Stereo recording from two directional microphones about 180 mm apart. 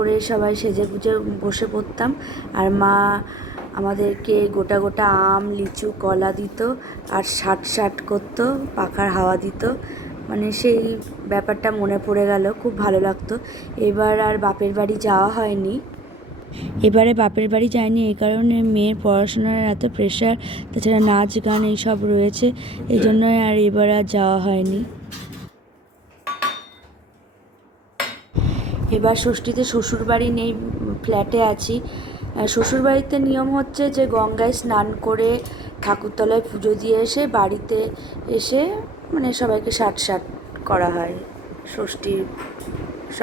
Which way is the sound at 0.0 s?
25° right (ahead or behind).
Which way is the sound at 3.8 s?
25° right (ahead or behind).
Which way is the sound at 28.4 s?
40° right (ahead or behind).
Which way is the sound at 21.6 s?
30° right (ahead or behind).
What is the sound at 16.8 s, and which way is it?
A woman's voice, 35° right (ahead or behind).